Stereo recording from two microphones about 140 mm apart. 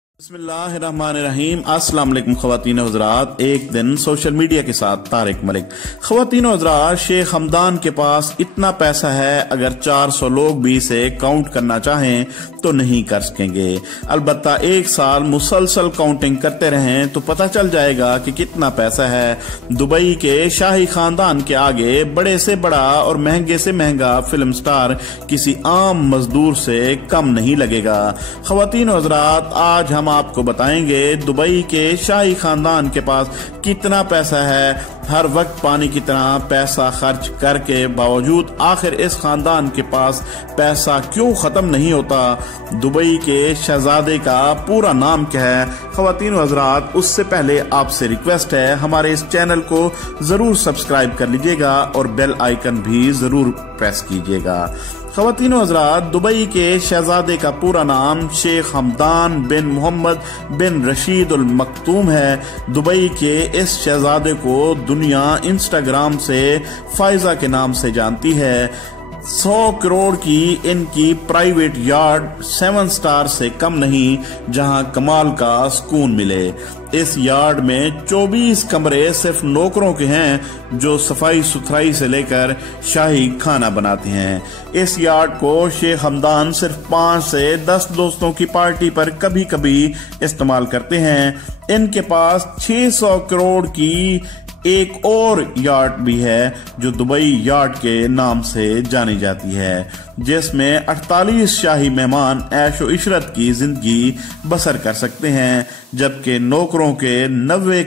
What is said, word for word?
बिस्मिल्लाहिर्रहमानिर्रहीम। अस्सलाम वालेकुम ख़वातीन व हज़रात। एक दिन सोशल मीडिया के साथ तारिक मलिक। ख़वातीन व हज़रात, शेख हमदान के पास इतना पैसा है, अगर चार सौ लोग भी इसे काउंट करना चाहें तो नहीं कर सकेंगे। अलबत्ता एक साल मुसलसल काउंटिंग करते रहें तो पता चल जाएगा कि कितना पैसा है। दुबई के शाही खानदान के आगे बड़े से बड़ा और महंगे से महंगा फिल्म स्टार किसी आम मजदूर से कम नहीं लगेगा। ख़वातीन व हज़रात, आज हम आपको बताएंगे दुबई के शाही खानदान के पास कितना पैसा है। हर वक्त पानी की तरह पैसा खर्च करके बावजूद आखिर इस खानदान के पास पैसा क्यों खत्म नहीं होता। दुबई के शहजादे का पूरा नाम क्या है। ख़वातीन व हज़रात, उससे पहले आपसे रिक्वेस्ट है, हमारे इस चैनल को जरूर सब्सक्राइब कर लीजिएगा और बेल आइकन भी जरूर प्रेस कीजिएगा। ख़वातीन व हज़रात, दुबई के शहजादे का पूरा नाम शेख हमदान बिन मोहम्मद बिन रशीद अल मखतूम है। दुबई के इस शहजादे को दुनिया इंस्टाग्राम से फायजा के नाम से जानती है। सौ करोड़ की इनकी प्राइवेट यार्ड सेवन स्टार से कम नहीं, जहां कमाल का सुकून मिले। इस यार्ड में चौबीस कमरे सिर्फ नौकरों के हैं जो सफाई सुथराई से लेकर शाही खाना बनाते हैं। इस यार्ड को शेख हमदान सिर्फ पाँच से दस दोस्तों की पार्टी पर कभी कभी इस्तेमाल करते हैं। इनके पास छह सौ करोड़ की एक और यार्ड भी है जो दुबई यार्ड के नाम से जानी जाती है, जिसमें अड़तालीस शाही मेहमान ऐशो इशरत की जिंदगी बसर कर सकते हैं, जबकि नौकरों के नब्बे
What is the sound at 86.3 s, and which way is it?
Speech, 25° left (ahead or behind).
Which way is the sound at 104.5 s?
30° left (ahead or behind).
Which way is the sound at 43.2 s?
40° left (ahead or behind).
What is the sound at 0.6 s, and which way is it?
A man's voice, 35° left (ahead or behind).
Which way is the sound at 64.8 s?
35° left (ahead or behind).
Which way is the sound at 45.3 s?
25° left (ahead or behind).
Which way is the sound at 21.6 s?
40° left (ahead or behind).